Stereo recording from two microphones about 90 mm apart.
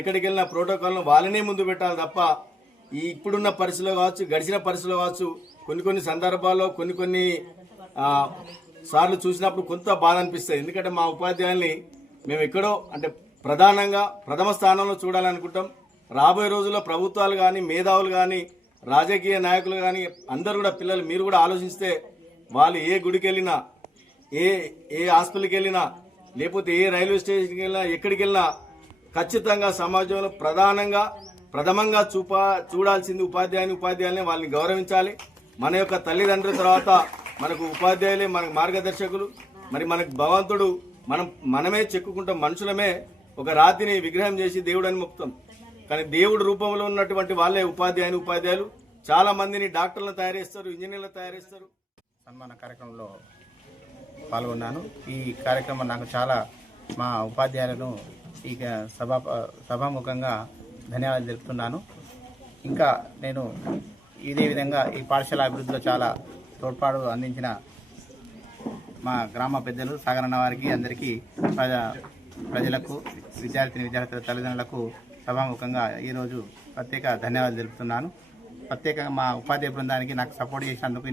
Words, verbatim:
ఎక్కడికి వెళ్ళినా ప్రోటోకాల్ను వాళ్ళనే ముందు పెట్టాలి తప్ప ఈ ఇప్పుడున్న పరిస్థితుల్లో కావచ్చు, గడిచిన పరిస్థితుల్లో కావచ్చు, కొన్ని కొన్ని సందర్భాల్లో కొన్ని కొన్ని సార్లు చూసినప్పుడు కొంత బాధ అనిపిస్తుంది. ఎందుకంటే మా ఉపాధ్యాయుల్ని మేము ఎక్కడో అంటే ప్రధానంగా ప్రథమ స్థానంలో చూడాలనుకుంటాం. రాబోయే రోజుల్లో ప్రభుత్వాలు కానీ, మేధావులు కానీ, రాజకీయ నాయకులు కానీ అందరూ కూడా పిల్లలు మీరు కూడా ఆలోచిస్తే వాళ్ళు ఏ గుడికి వెళ్ళినా, ఏ ఏ హాస్పిటల్కి వెళ్ళినా, లేకపోతే ఏ రైల్వే స్టేషన్కి వెళ్ళినా, ఎక్కడికి వెళ్ళినా ఖచ్చితంగా సమాజంలో ప్రధానంగా ప్రథమంగా చూపా చూడాల్సింది ఉపాధ్యాయుని ఉపాధ్యాయులనే. వాళ్ళని గౌరవించాలి. మన యొక్క తల్లిదండ్రుల తర్వాత మనకు ఉపాధ్యాయులే మనకు మార్గదర్శకులు. మరి మనకు భగవంతుడు మనం మనమే చెక్కుకుంటాం. మనుషులమే ఒక రాతిని విగ్రహం చేసి దేవుడు అని మొక్కుతాం. కానీ దేవుడు రూపంలో ఉన్నటువంటి వాళ్ళే ఉపాధ్యాయుని ఉపాధ్యాయులు. చాలా మందిని డాక్టర్లను తయారు చేస్తారు, ఇంజనీర్లను తయారు చేస్తారు. సన్మాన కార్యక్రమంలో పాల్గొన్నాను. ఈ కార్యక్రమం నాకు చాలా మా ఉపాధ్యాయులను ఈ సభా సభాముఖంగా ధన్యవాదాలు తెలుపుతున్నాను. ఇంకా నేను ఇదే విధంగా ఈ పాఠశాల అభివృద్ధిలో చాలా తోడ్పాటు అందించిన మా గ్రామ పెద్దలు సాగరన్న వారికి, అందరికీ ప్రజా ప్రజలకు విద్యార్థిని విద్యార్థుల తల్లిదండ్రులకు సభాముఖంగా ఈరోజు ప్రత్యేక ధన్యవాదాలు తెలుపుతున్నాను. ప్రత్యేకంగా మా ఉపాధ్యాయ బృందానికి నాకు సపోర్ట్ చేసినందుకు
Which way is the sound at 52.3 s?
15° left (ahead or behind).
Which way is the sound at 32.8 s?
20° left (ahead or behind).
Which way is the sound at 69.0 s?
25° left (ahead or behind).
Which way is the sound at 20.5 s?
15° left (ahead or behind).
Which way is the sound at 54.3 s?
20° left (ahead or behind).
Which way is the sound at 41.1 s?
20° left (ahead or behind).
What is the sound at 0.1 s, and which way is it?
A man's voice, 20° left (ahead or behind).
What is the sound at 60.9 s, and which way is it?
A man's voice, 25° left (ahead or behind).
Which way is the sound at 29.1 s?
25° left (ahead or behind).